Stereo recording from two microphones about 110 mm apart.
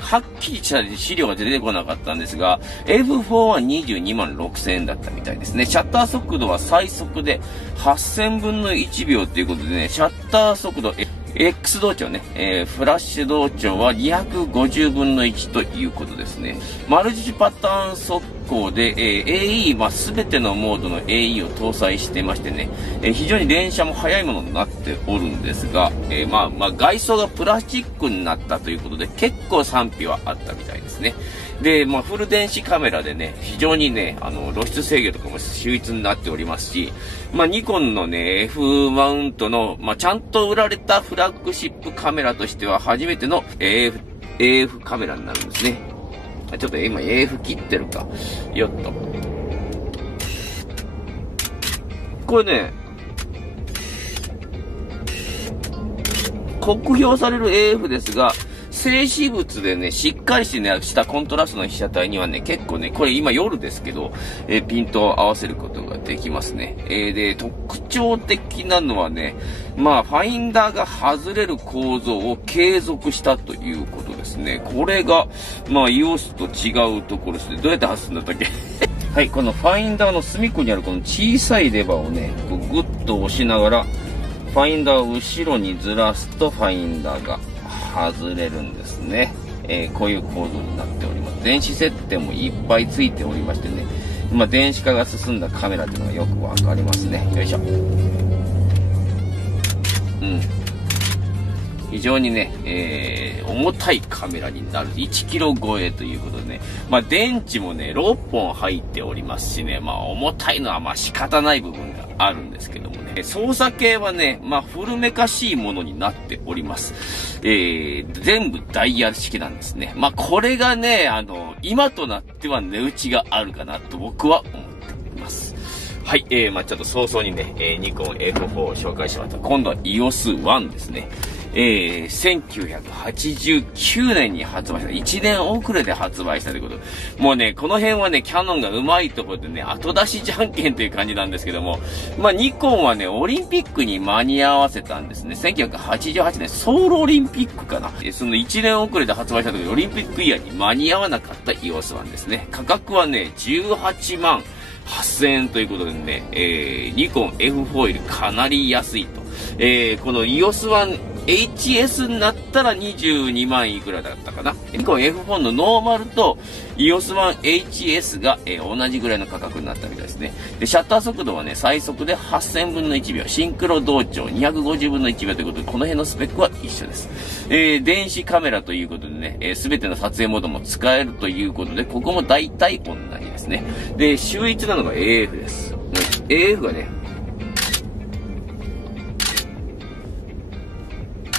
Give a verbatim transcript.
はっきりした資料が出てこなかったんですが、エフフォーはにじゅうにまんろくせんえんだったみたいですね。シャッター速度は最速ではっせんぶんのいちびょうということでね、シャッター速度、X 同調ね、えー、フラッシュ同調はにひゃくごじゅうぶんのいちということですね。マルチパターン速攻で、えー、エーイー はすべてのモードの エーイー を搭載してましてね、えー、非常に連射も速いものになっておるんですが、えー、まあまあ外装がプラスチックになったということで結構賛否はあったみたいですね。で、まあフル電子カメラでね、非常にね、あの露出制御とかも秀逸になっておりますし、まあニコンのね、F マウントの、まあちゃんと売られたフラッグシップカメラとしては初めての エーエフ、エーエフ カメラになるんですね。ちょっと今 エーエフ 切ってるか。よっと。これね、酷評される エーエフ ですが、静止物でね、しっかりしてね、したコントラストの被写体にはね、結構ね、これ今夜ですけど、えー、ピントを合わせることができますね。えー、で、特徴的なのはね、まあ、ファインダーが外れる構造を継続したということですね。これが、まあ、イオスと違うところですね。どうやって外すんだったっけはい、このファインダーの隅っこにあるこの小さいレバーをね、こうグッと押しながら、ファインダーを後ろにずらすと、ファインダーが外れるんですね。えー、こういう構造になっております。電子接点もいっぱいついておりましてね、まあ、電子化が進んだカメラっていうのがよくわかりますね。よいしょ。うん。非常にね、えー、重たいカメラになる。いちキロ超えということでね。まあ、電池もね、ろっぽん入っておりますしね、まあ、重たいのはまあ仕方ない部分があるんですけどもね。操作系はね、まあ、古めかしいものになっております。えー、全部ダイヤル式なんですね。まあ、これがね、あの、今となっては値打ちがあるかなと僕は思っています。はい、えー、まあ、ちょっと早々にね、えー、ニコン エフフォー を紹介しました。今度は イオスワン ですね。えー、せんきゅうひゃくはちじゅうきゅうねんに発売した。いちねん遅れで発売したということ。もうね、この辺はね、キヤノンがうまいところでね、後出しじゃんけんという感じなんですけども、まあ、ニコンはね、オリンピックに間に合わせたんですね。せんきゅうひゃくはちじゅうはちねん、ソウルオリンピックかな。そのいちねん遅れで発売した時、オリンピックイヤーに間に合わなかった イオスワン ですね。価格はね、じゅうはちまんはっせんえんということでね、えー、ニコン エフフォー よりかなり安いと。えー、この イオスワンエイチエス になったらにじゅうにまんいくらだったかな。ニコン エフフォー のノーマルと イオスワンエイチエス が、えー、同じぐらいの価格になったみたいですね。で、シャッター速度はね、最速ではっせんぶんのいちびょう、シンクロ同調にひゃくごじゅうぶんのいちびょうということで、この辺のスペックは一緒です。えー、電子カメラということでね、えー、すべての撮影モードも使えるということで、ここも大体同じですね。で、秀逸なのが エーエフ です。エーエフ がね、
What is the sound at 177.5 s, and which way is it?
Speech, 10° left (ahead or behind).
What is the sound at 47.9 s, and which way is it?
Speech, 15° left (ahead or behind).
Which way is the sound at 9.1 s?
5° right (ahead or behind).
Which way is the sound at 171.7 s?
15° left (ahead or behind).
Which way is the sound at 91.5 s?
15° left (ahead or behind).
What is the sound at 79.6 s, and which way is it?
Speech, 5° left (ahead or behind).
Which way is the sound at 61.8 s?
5° right (ahead or behind).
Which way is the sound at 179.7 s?
15° left (ahead or behind).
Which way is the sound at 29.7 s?
Centre (ahead or behind).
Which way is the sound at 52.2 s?
10° left (ahead or behind).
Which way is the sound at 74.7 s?
15° left (ahead or behind).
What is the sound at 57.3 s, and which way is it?
Speech, 10° left (ahead or behind).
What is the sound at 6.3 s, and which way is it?
A man's voice, 10° left (ahead or behind).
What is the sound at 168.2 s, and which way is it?
Speech, centre (ahead or behind).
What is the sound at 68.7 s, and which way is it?
Speech, 15° left (ahead or behind).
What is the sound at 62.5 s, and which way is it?
Speech, 15° left (ahead or behind).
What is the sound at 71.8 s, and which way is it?
Speech, centre (ahead or behind).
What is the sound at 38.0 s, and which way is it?
Speech, 5° right (ahead or behind).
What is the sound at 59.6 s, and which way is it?
Speech, 10° left (ahead or behind).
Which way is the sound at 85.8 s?
15° left (ahead or behind).